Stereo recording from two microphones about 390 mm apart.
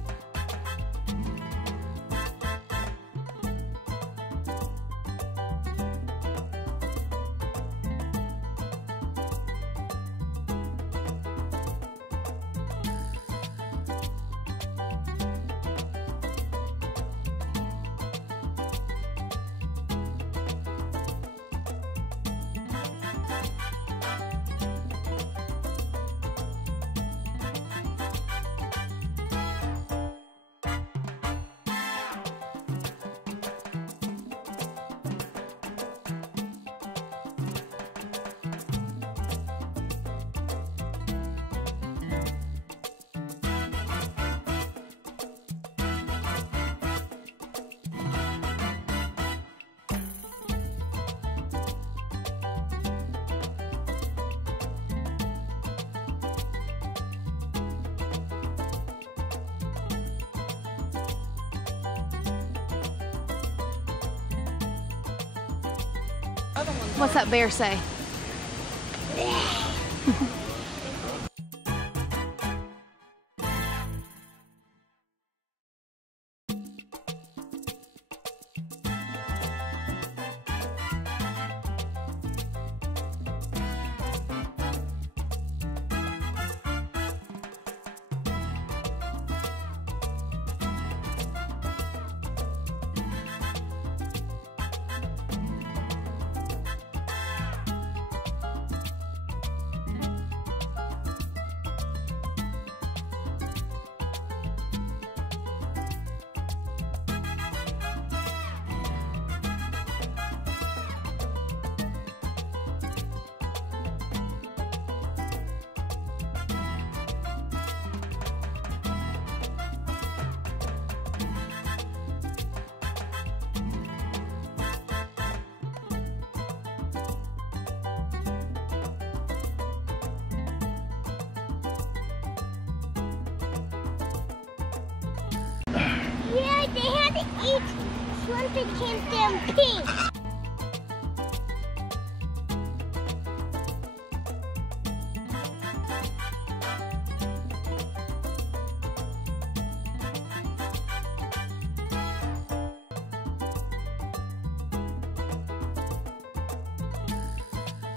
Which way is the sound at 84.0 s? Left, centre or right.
Right.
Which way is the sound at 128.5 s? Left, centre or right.
Right.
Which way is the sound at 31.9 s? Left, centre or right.
Right.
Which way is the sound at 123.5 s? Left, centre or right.
Right.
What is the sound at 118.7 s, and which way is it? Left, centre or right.
Music, right.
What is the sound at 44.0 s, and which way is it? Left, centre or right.
Music, right.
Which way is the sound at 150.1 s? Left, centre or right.
Right.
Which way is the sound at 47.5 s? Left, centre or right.
Right.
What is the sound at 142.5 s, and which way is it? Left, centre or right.
Music, right.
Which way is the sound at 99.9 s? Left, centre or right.
Right.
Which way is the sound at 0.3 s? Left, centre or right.
Right.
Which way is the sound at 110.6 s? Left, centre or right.
Right.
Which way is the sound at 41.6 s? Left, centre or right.
Right.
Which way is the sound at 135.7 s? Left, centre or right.
Centre.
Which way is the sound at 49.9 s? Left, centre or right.
Right.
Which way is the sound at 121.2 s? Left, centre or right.
Right.